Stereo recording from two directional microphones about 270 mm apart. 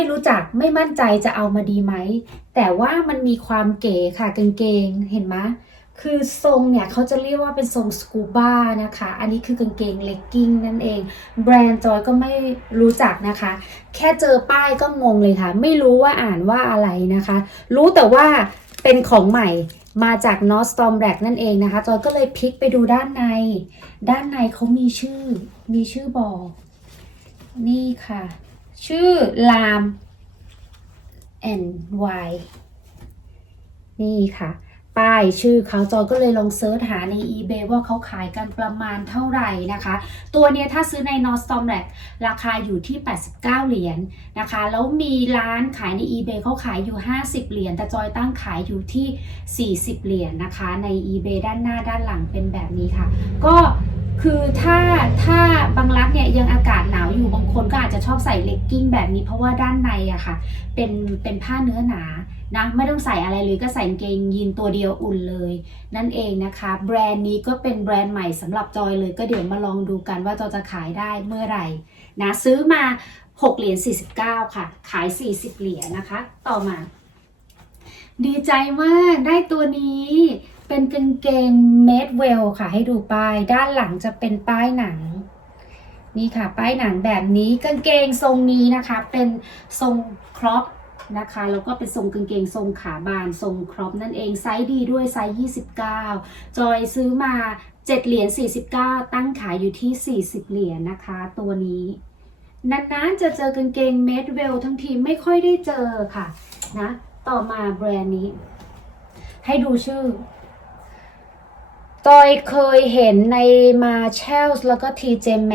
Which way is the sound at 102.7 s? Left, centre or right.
Centre.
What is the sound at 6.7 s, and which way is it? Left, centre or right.
A woman's voice, centre.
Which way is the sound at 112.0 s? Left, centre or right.
Centre.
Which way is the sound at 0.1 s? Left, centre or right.
Centre.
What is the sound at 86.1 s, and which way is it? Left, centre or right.
A child's voice, centre.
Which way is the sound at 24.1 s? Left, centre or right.
Centre.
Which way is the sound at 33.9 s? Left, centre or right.
Centre.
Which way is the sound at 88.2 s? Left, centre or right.
Centre.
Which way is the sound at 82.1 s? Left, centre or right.
Centre.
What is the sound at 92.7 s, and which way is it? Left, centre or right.
A woman's voice, centre.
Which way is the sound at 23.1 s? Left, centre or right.
Centre.